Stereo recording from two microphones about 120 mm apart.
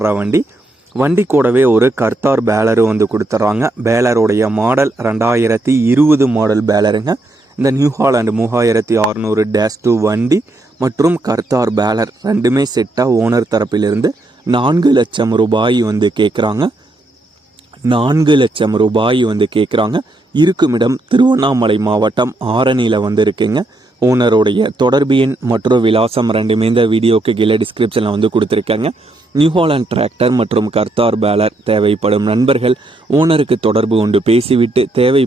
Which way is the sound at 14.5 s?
40° right (ahead or behind).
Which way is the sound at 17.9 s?
45° right (ahead or behind).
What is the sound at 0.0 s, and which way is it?
Speech, 20° right (ahead or behind).